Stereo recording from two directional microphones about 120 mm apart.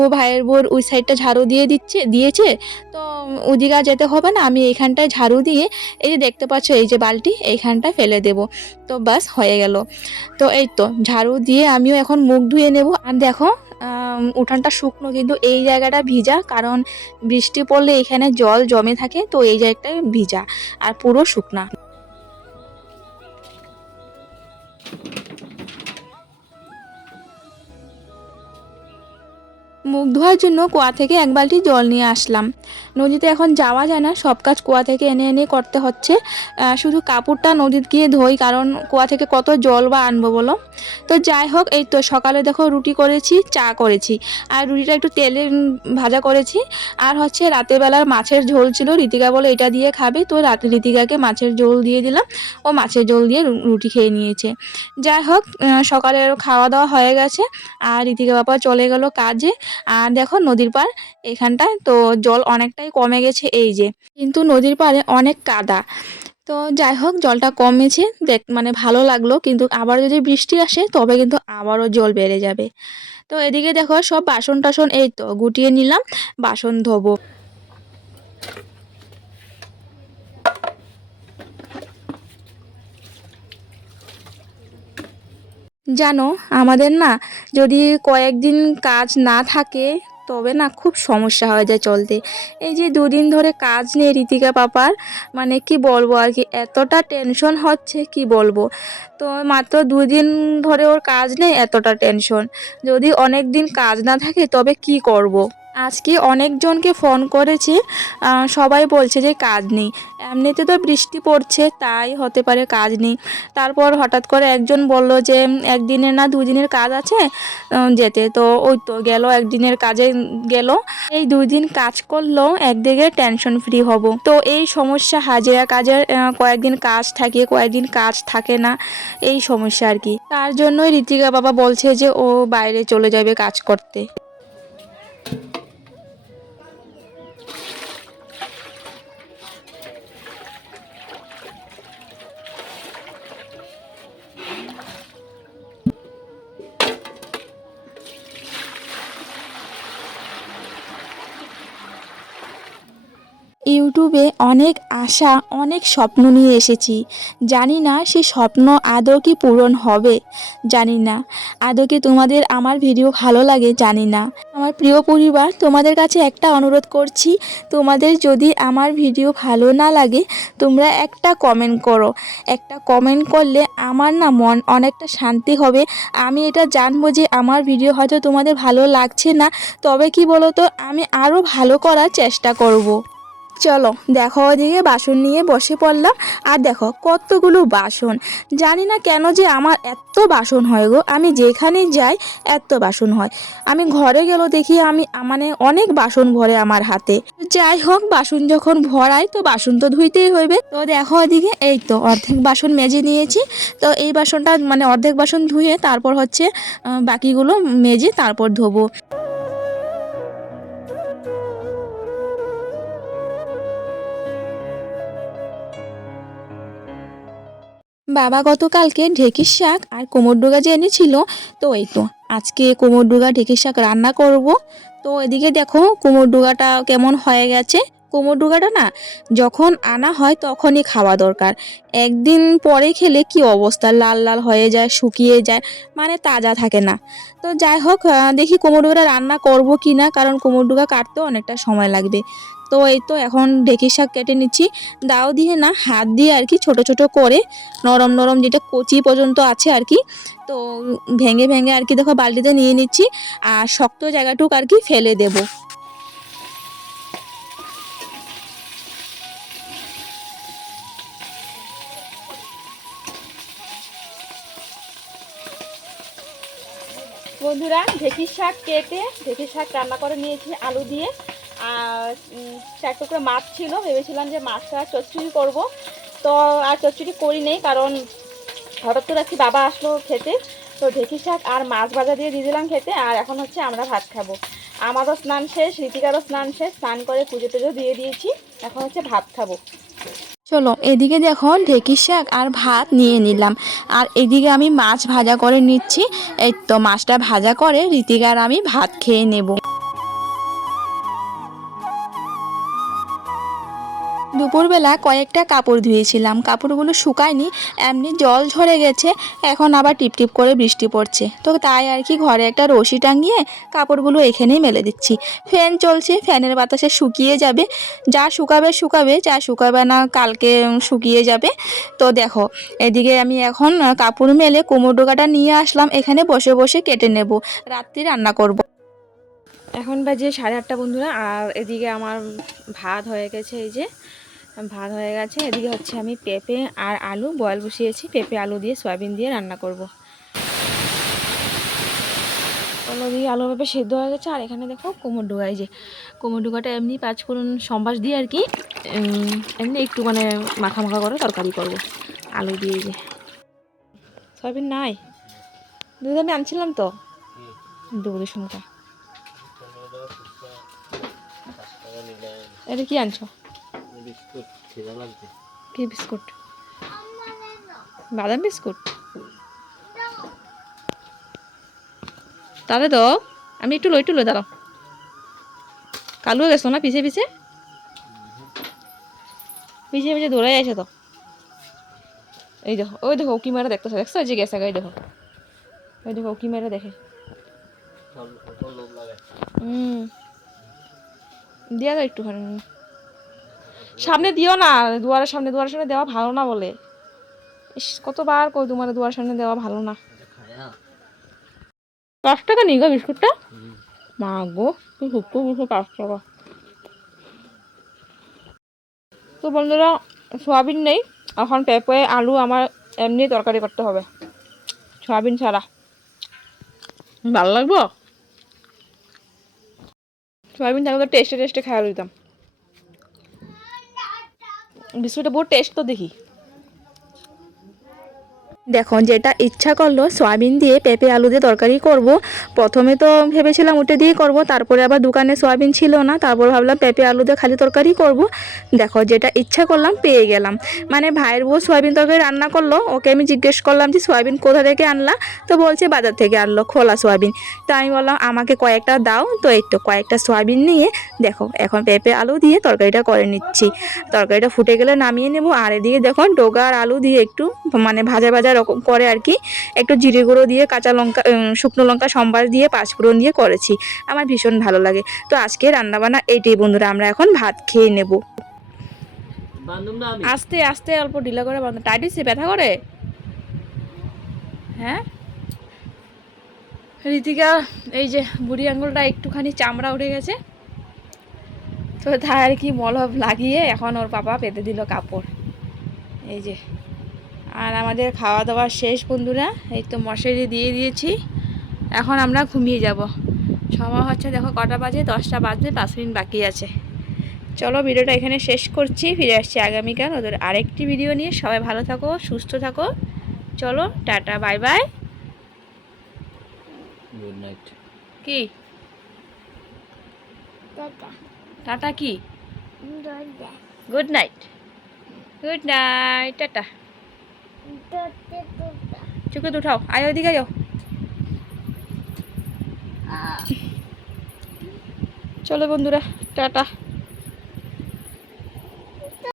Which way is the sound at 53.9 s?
35° right (ahead or behind).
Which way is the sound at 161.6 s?
30° right (ahead or behind).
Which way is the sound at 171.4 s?
15° right (ahead or behind).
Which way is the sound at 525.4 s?
25° right (ahead or behind).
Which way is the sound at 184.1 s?
25° right (ahead or behind).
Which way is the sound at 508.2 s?
5° right (ahead or behind).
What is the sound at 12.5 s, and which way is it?
Speech, 35° right (ahead or behind).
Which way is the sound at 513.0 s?
20° right (ahead or behind).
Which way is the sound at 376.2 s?
5° left (ahead or behind).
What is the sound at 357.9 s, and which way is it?
Speech, centre (ahead or behind).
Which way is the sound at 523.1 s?
15° right (ahead or behind).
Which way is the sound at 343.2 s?
10° left (ahead or behind).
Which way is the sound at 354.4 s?
5° right (ahead or behind).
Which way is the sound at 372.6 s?
Centre (ahead or behind).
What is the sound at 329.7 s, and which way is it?
Speech, centre (ahead or behind).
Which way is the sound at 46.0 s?
35° right (ahead or behind).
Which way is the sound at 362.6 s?
Centre (ahead or behind).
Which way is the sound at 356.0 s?
25° right (ahead or behind).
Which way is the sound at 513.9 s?
10° right (ahead or behind).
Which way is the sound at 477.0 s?
25° right (ahead or behind).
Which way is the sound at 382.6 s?
5° left (ahead or behind).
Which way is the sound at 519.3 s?
15° right (ahead or behind).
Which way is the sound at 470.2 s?
30° right (ahead or behind).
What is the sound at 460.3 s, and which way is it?
A woman's voice, 20° right (ahead or behind).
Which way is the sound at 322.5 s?
10° right (ahead or behind).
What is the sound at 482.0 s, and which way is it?
A woman's voice, 25° right (ahead or behind).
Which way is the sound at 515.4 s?
5° right (ahead or behind).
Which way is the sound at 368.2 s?
Centre (ahead or behind).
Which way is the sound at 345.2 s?
Centre (ahead or behind).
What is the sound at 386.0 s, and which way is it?
Speech, 5° right (ahead or behind).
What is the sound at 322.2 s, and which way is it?
Speech, 25° right (ahead or behind).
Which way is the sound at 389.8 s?
5° left (ahead or behind).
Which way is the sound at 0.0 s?
40° right (ahead or behind).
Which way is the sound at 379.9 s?
Centre (ahead or behind).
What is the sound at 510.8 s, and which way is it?
Speech, 20° right (ahead or behind).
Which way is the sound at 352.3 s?
15° left (ahead or behind).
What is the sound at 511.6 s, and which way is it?
A woman's voice, centre (ahead or behind).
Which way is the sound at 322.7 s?
25° right (ahead or behind).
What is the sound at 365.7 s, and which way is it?
Speech, 5° right (ahead or behind).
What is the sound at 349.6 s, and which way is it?
Speech, 20° left (ahead or behind).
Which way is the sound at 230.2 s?
30° right (ahead or behind).